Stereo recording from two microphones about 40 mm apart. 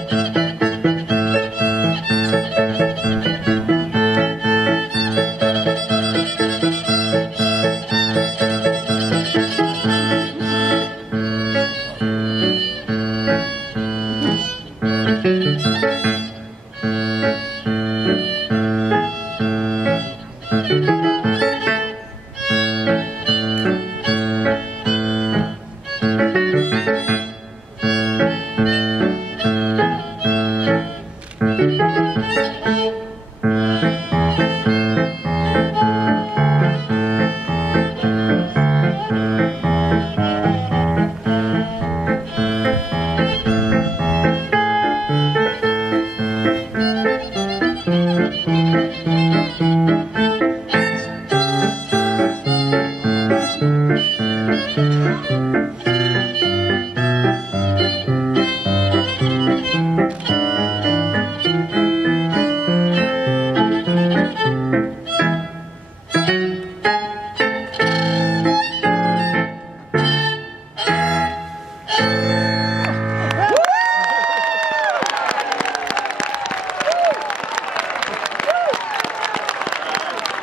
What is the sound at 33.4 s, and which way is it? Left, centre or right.
Music, centre.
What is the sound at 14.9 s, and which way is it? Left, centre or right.
Music, right.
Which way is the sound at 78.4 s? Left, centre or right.
Left.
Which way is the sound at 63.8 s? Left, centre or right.
Centre.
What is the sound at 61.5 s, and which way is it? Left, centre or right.
Violin, centre.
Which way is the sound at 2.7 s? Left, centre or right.
Centre.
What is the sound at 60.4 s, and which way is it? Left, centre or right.
Music, centre.